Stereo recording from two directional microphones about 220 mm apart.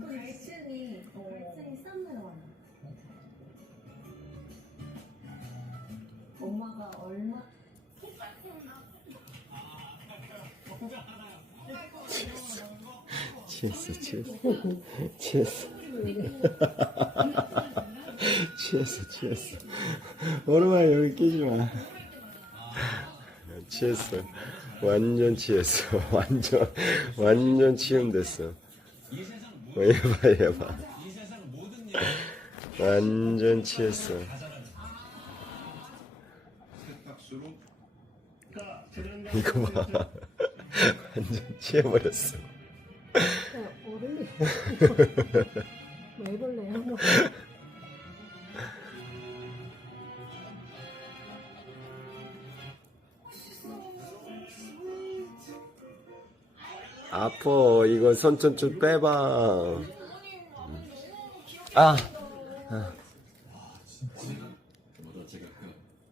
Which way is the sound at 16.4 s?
25° right (ahead or behind).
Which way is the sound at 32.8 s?
Centre (ahead or behind).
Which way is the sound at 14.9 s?
25° right (ahead or behind).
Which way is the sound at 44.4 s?
Centre (ahead or behind).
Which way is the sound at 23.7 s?
Centre (ahead or behind).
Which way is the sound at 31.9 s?
5° left (ahead or behind).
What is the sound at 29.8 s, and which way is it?
Speech, centre (ahead or behind).